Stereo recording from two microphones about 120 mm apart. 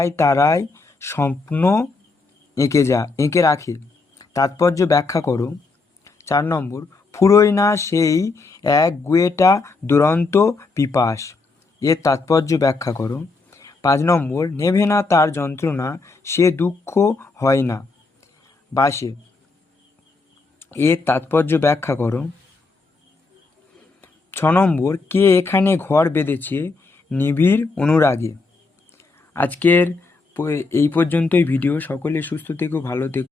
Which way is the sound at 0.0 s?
25° left (ahead or behind).